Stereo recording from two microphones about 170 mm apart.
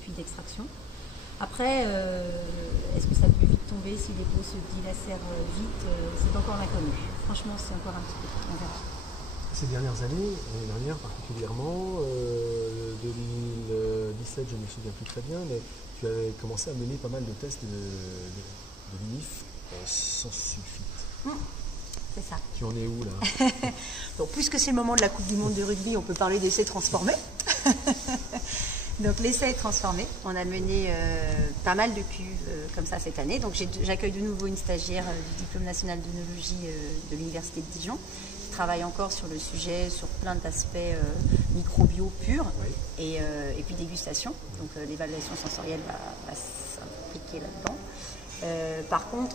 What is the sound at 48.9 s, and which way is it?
Speech, 5° right (ahead or behind).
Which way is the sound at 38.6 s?
10° right (ahead or behind).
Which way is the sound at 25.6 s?
20° right (ahead or behind).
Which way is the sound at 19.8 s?
35° left (ahead or behind).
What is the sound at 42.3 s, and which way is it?
Speech, 5° right (ahead or behind).